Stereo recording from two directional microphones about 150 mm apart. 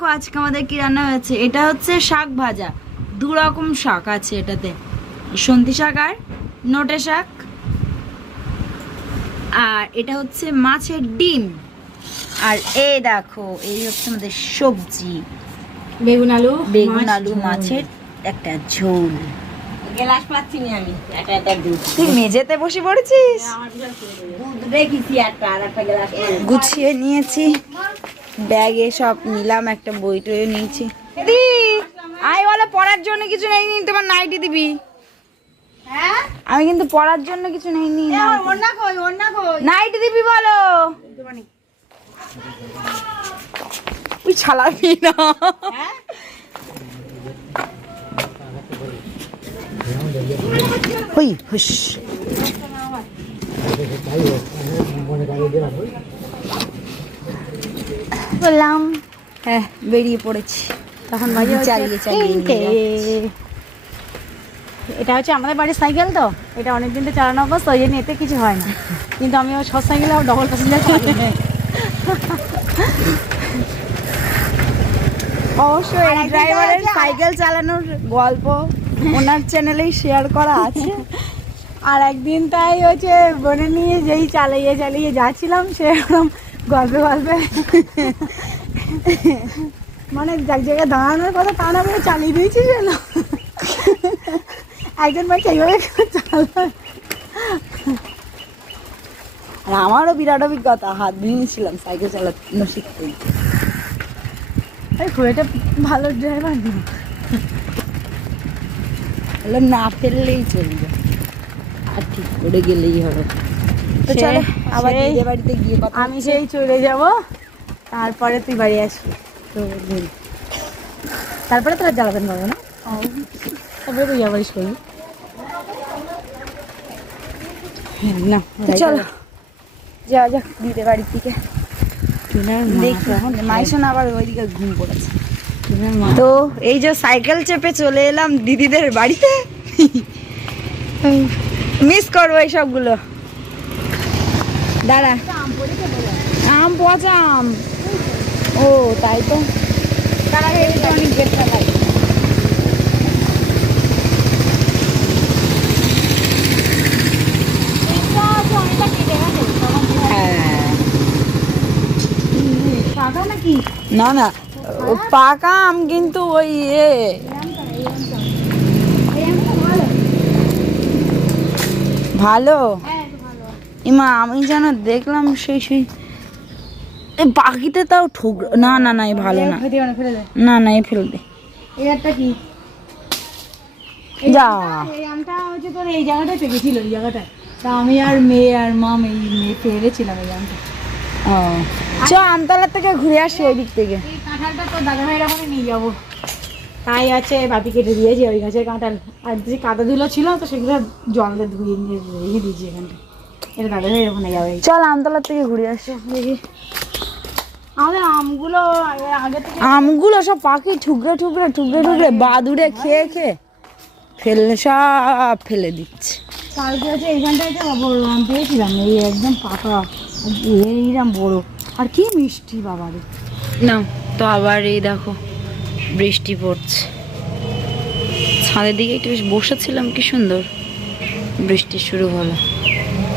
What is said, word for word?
আজকে আমাদের কি রান্না হয়েছে, এটা হচ্ছে শাক ভাজা। দু রকম শাক আছে এটাতে, সন্তি শাক আর নোটে শাক। আর এটা হচ্ছে মাছের ডিম। আর এই দেখো এই হচ্ছে আমাদের সবজি, বেগুন আলু বেগুন আলু মাছের একটা ঝোল। গ্লাস পাচ্ছি না আমি, একটা একটা দুধ। তুই মেঝেতে বসে পড়েছিস? দুধ রেখেছি একটা, আর একটা গ্লাস গুছিয়ে নিয়েছি, ব্যাগে সব নিলাম, একটা বই টয়ে নিয়েছি। দি আই বলে পড়ার জন্য কিছু নেইনি, তোমার নাইটি দিবি? হ্যাঁ আমি কিন্তু পড়ার জন্য কিছু নেইনি। ওন্না কই ওন্না কই নাইটি দিবি বলো? তুই ছালাবি না? হ্যাঁ হই হুশ। বললাম হ্যাঁ বেরিয়ে পড়েছি, তখন বাজে চালিয়ে চালিয়ে। এটা হচ্ছে আমাদের বাড়ির সাইকেল, তো এটা অনেকদিন তো চালানো অবস্থা, ওই জন্য এতে কিছু হয় না। কিন্তু আমি ওই শর্ট সাইকেলে ডবল প্যাসেঞ্জার চালাই। অবশ্যই ড্রাইভারের সাইকেল চালানোর গল্প ওনার চ্যানেলেই শেয়ার করা আছে। আর একদিন তাই হচ্ছে বনে নিয়ে যেই চালিয়ে চালিয়ে যাচ্ছিলাম, সেরকম গল্পে গল্পে মানে এক জায়গায় দাঁড়ানোর কথা তা না বলে চালিয়ে দিয়েছি। যেন একজন বলছে এইভাবে চালা। আর আমারও বিরাট অভিজ্ঞতা, হাত ভেঙেছিলাম সাইকেল চালানো শিখতে। খুব একটা ভালো ড্রাইভার না, না ফেললেই চলবে, আর ঠিক করে গেলেই হবে। তো চলো আবার দিদির বাড়িতে গিয়ে কথা। আমি সেই চলে যাব, তারপরে তুই বাড়ি আসবি। তো তারপরে তোরা জ্বালাতেন পারবো না, তারপরে তুই যাবারিস করবি না। চলো যাওয়া যাক দিদির বাড়ির দিকে। মাইশন আবার ওইদিকে ঘুম পড়েছে। তো এই যে সাইকেল চেপে চলে এলাম দিদিদের বাড়িতে। মিস করবো এই সবগুলো। দাঁড়া, আম পচা আম। ও তাই তো, অনেক গেটটা লাগে। না না পাকা আম, কিন্তু ওই এ ভালো। ইমা আমি যেন দেখলাম সেই সেই পাখিতে তাও ঠুক। না না না ভালো না, না না এই ফেলে দে। যা এই আমটা হচ্ছে তোর এই জায়গাটায় পেকেছিল, এই জায়গাটায়। তা আমি আর মেয়ে আর মা মেয়ে পেরেছিলাম এই আমটা। ও চ আমতলার থেকে ঘুরে আসি ওই দিক থেকে। এই কাঁঠালটা তো দাদা ভাইয়ের ওখানে নিয়ে যাবো, তাই আছে বাপি কেটে দিয়েছি ওই গাছের কাঁঠাল। আর যে কাদা ধুলো ছিল তো সেগুলো জল দিয়ে ধুয়ে নিয়ে রেখে দিয়েছি এখানটা। এটা দাদা ভাইয়ের ওখানে যাবে। চল আমতলার থেকে ঘুরে আসি দেখি। আমাদের আমগুলো আগে থেকে আমগুলো সব পাখি ঠুকরে ঠুকরে ঠুকরে ঠুকরে বাদুড়ে খেয়ে খেয়ে ফেলে সব ফেলে দিচ্ছে। কালকে হচ্ছে এইখানটায় বড় আম পেয়েছিলাম, এই একদম পাকা এইরকম বড়, আর কি মিষ্টি বাবা রে। না তো আবার এই দেখো বৃষ্টি পড়ছে। ছাদের দিকে একটু বেশ বসেছিলাম, কি সুন্দর বৃষ্টি শুরু হলো।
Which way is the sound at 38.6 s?
35° left (ahead or behind).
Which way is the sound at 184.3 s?
15° left (ahead or behind).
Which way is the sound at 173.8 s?
Centre (ahead or behind).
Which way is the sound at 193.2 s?
5° right (ahead or behind).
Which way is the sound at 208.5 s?
5° right (ahead or behind).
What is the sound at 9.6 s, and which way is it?
A woman's voice, centre (ahead or behind).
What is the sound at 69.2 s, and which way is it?
Speech, 30° left (ahead or behind).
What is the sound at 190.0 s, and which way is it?
Speech, 5° right (ahead or behind).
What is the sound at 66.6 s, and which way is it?
Speech, 15° left (ahead or behind).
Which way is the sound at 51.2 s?
20° left (ahead or behind).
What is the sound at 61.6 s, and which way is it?
Speech, 15° right (ahead or behind).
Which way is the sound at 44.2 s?
15° right (ahead or behind).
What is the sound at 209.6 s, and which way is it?
A woman's voice, 15° left (ahead or behind).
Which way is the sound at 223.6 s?
5° left (ahead or behind).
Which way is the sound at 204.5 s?
20° right (ahead or behind).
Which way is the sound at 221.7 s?
20° right (ahead or behind).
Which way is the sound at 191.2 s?
30° left (ahead or behind).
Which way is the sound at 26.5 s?
5° right (ahead or behind).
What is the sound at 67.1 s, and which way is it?
Speech, centre (ahead or behind).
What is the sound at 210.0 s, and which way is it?
Speech, 30° left (ahead or behind).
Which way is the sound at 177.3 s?
5° left (ahead or behind).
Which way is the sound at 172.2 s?
20° left (ahead or behind).